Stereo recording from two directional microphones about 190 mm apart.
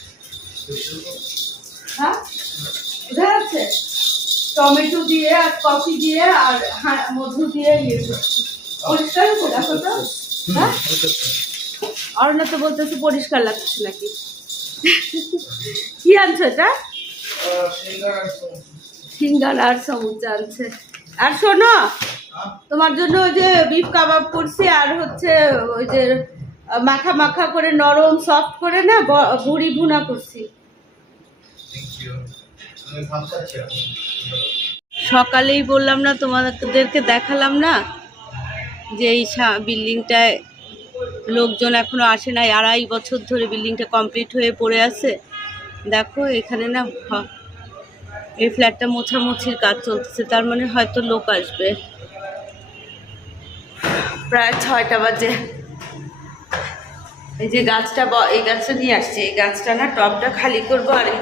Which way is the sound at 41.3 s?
5° right (ahead or behind).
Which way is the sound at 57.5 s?
5° left (ahead or behind).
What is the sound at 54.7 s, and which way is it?
A man's voice, 5° right (ahead or behind).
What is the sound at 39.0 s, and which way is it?
Speech, centre (ahead or behind).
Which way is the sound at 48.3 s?
Centre (ahead or behind).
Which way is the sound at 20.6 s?
15° right (ahead or behind).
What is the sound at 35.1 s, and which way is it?
Speech, 5° left (ahead or behind).